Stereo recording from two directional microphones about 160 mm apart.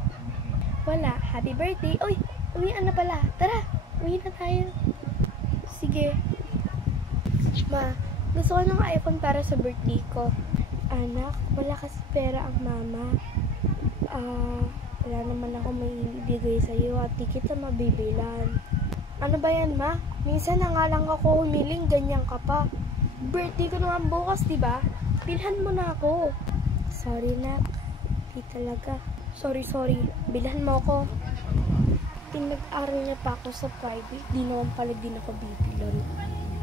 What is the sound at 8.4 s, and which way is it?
Speech, 10° right (ahead or behind).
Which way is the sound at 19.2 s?
20° right (ahead or behind).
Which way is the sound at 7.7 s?
25° right (ahead or behind).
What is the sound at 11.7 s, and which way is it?
Speech, 20° right (ahead or behind).